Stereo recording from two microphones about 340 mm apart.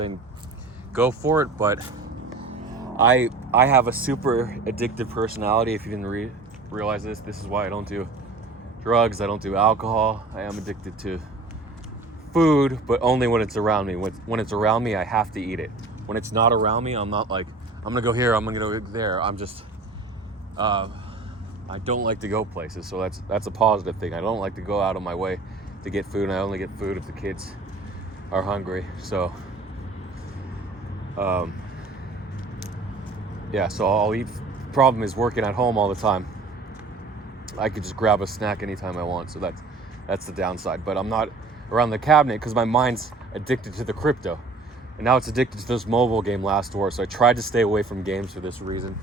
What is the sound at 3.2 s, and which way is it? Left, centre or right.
Speech, centre.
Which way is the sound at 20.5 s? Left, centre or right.
Centre.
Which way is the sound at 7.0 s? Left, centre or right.
Right.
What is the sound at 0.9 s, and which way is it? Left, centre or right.
Speech, centre.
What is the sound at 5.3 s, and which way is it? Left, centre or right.
Speech, right.